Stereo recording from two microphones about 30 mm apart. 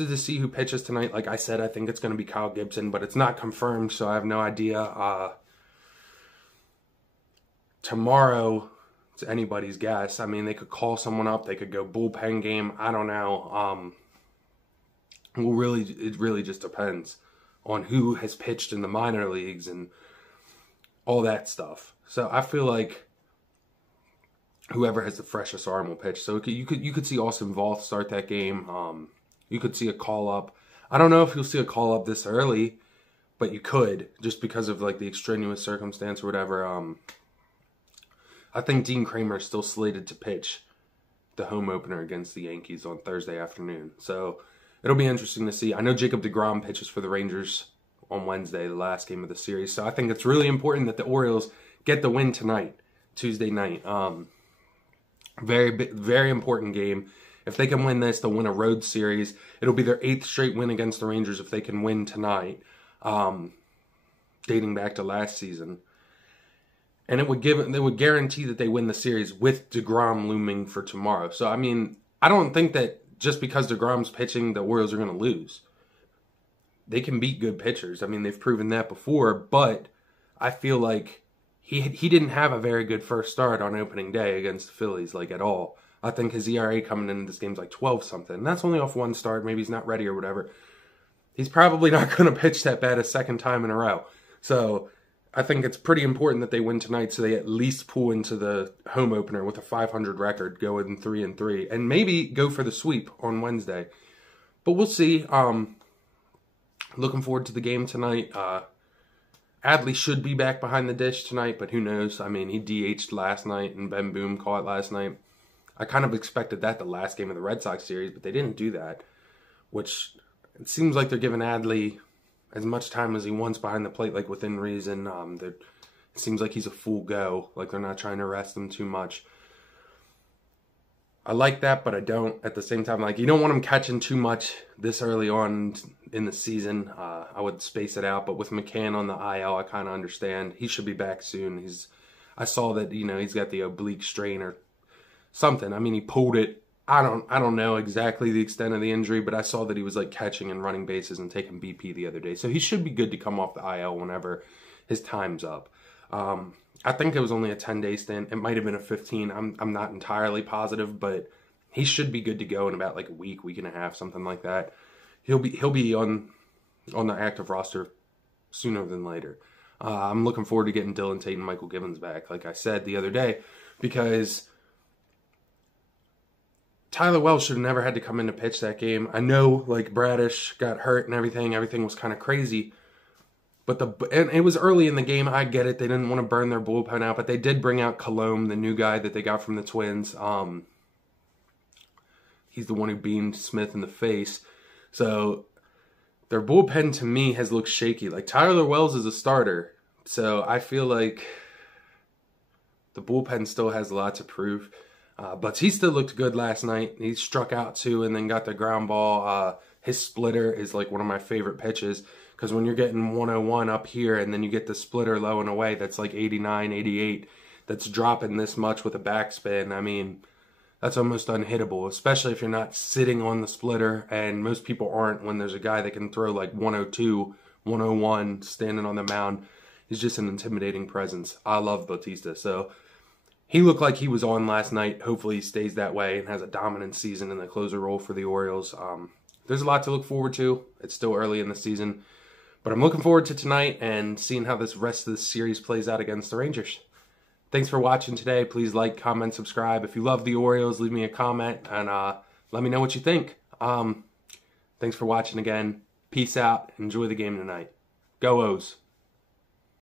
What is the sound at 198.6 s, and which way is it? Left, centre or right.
Speech, right.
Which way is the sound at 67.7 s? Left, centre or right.
Right.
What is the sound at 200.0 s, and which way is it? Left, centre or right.
Speech, right.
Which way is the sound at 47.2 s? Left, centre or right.
Right.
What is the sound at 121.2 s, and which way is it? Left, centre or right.
Speech, right.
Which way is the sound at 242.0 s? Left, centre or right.
Right.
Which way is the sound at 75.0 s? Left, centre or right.
Right.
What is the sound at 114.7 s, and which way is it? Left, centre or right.
Speech, right.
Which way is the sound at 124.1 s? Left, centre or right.
Right.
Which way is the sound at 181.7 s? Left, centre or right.
Right.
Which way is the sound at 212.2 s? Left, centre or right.
Right.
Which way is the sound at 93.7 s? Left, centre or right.
Right.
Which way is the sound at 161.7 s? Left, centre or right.
Right.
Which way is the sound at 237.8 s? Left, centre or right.
Right.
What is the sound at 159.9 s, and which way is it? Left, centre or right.
Speech, right.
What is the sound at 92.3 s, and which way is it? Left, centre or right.
Speech, right.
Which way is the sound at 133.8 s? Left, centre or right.
Right.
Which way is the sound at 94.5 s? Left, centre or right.
Right.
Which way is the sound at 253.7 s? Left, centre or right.
Right.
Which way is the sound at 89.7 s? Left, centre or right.
Right.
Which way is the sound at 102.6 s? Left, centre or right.
Right.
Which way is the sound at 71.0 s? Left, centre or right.
Right.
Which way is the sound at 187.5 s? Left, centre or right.
Right.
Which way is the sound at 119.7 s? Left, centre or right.
Right.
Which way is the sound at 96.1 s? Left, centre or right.
Right.